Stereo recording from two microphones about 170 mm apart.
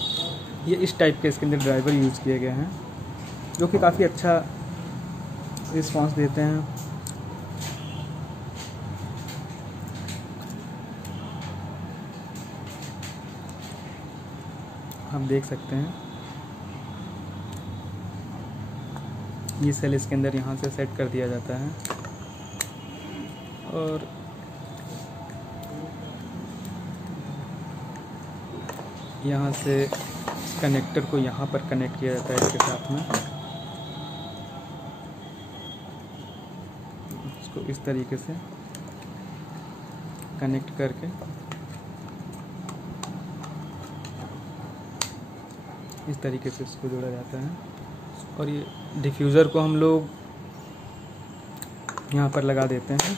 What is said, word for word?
ये इस टाइप के इसके अंदर ड्राइवर यूज़ किए गए हैं जो कि काफ़ी अच्छा रिस्पांस देते हैं। आप देख सकते हैं ये सेल इसके अंदर यहाँ से सेट कर दिया जाता है और यहाँ से कनेक्टर को यहाँ पर कनेक्ट किया जाता है इसके साथ में। इसको इस तरीके से कनेक्ट करके इस तरीके से इसको जोड़ा जाता है और ये डिफ्यूज़र को हम लोग यहाँ पर लगा देते हैं।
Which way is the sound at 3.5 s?
15° left (ahead or behind).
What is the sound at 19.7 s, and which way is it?
Speech, 10° left (ahead or behind).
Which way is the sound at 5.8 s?
15° left (ahead or behind).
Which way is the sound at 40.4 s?
5° left (ahead or behind).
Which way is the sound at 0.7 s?
5° left (ahead or behind).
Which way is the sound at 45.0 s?
5° left (ahead or behind).